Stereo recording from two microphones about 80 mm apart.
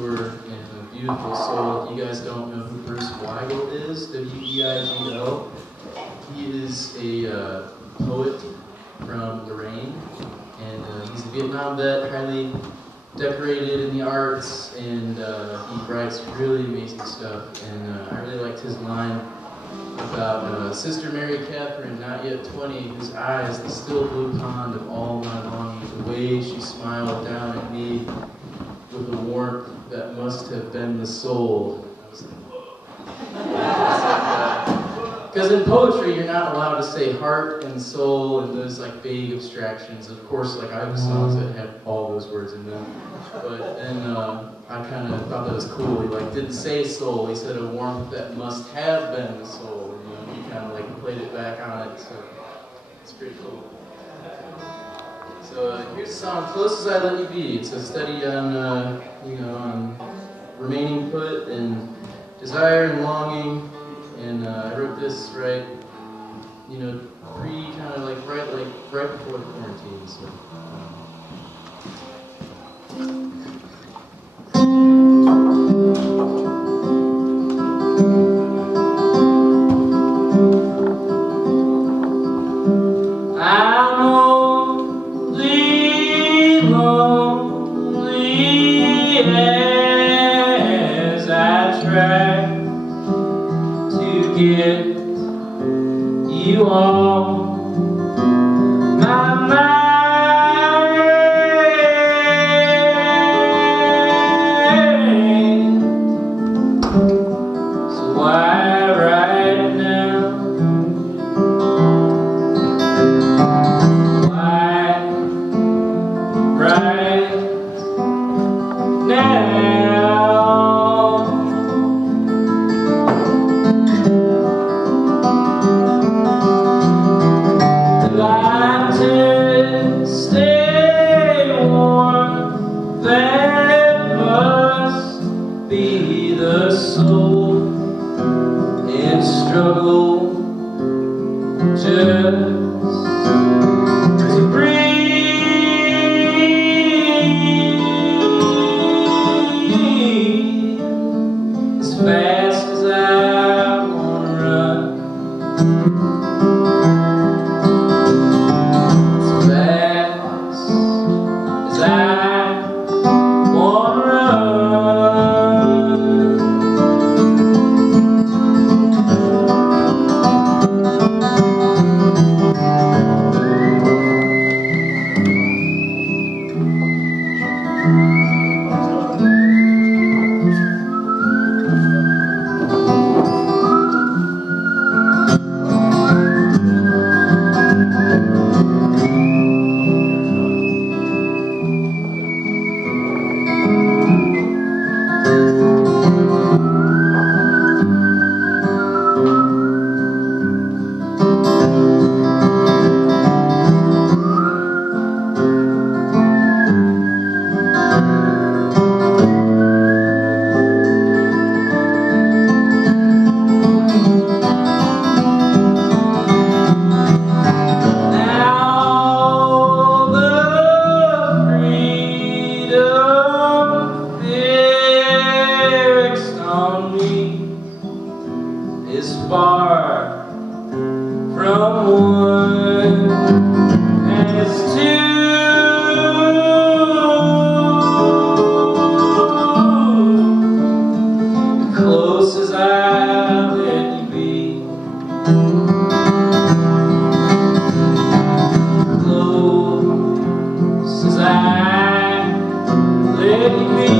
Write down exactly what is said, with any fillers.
and a beautiful soul. If you guys don't know who Bruce Weigel is, W E I G L, he is a uh, poet from Lorraine, and uh, he's a Vietnam vet, highly decorated in the arts, and uh, he writes really amazing stuff. And uh, I really liked his line about uh, Sister Mary Catherine, not yet twenty, whose eyes, the still blue pond of all my longing, the way she smiled down at me with a warmth that must have been the soul. I was like, whoa. Because in poetry, you're not allowed to say heart and soul and those like vague abstractions. Of course, like I have songs that have all those words in them. But then uh, I kind of thought that was cool. He like didn't say soul. He said a warmth that must have been the soul. You know, he kind of like played it back on it. So it's pretty cool. So uh, here's a song, "Close as I Let You Be." It's a study on, uh, you know, on remaining put and desire and longing. And uh, I wrote this right, you know, pre kind of like right like right before the quarantine. So. Get you on my mind, so why right now? Why right now? Be the soul in struggle just to breathe as fast as I wanna run, as fast as I wanna run. Is far from one as two, close as I let you be, close as I let you be.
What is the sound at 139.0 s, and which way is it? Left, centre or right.
Music, centre.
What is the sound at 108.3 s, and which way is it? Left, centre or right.
Music, centre.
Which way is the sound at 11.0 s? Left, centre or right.
Centre.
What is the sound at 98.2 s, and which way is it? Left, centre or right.
Music, centre.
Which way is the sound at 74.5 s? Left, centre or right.
Centre.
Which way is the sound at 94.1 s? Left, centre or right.
Centre.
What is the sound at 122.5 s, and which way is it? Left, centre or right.
Music, centre.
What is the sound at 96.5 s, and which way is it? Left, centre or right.
Music, centre.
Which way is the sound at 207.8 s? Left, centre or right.
Centre.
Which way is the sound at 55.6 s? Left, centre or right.
Centre.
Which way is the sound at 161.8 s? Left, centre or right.
Centre.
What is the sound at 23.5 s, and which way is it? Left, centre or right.
A man's voice, centre.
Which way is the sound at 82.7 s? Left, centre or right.
Centre.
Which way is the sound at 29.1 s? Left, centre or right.
Centre.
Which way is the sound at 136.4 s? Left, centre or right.
Centre.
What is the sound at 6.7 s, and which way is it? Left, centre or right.
A man's voice, centre.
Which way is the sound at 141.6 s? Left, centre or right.
Centre.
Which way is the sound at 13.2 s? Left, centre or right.
Centre.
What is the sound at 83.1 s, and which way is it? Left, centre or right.
Music, centre.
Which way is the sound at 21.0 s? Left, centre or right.
Centre.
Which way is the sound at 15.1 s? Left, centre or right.
Centre.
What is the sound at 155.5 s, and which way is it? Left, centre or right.
Music, centre.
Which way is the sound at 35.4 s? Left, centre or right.
Centre.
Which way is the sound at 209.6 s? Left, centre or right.
Centre.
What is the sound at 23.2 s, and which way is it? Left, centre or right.
A man's voice, centre.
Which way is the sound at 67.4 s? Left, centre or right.
Centre.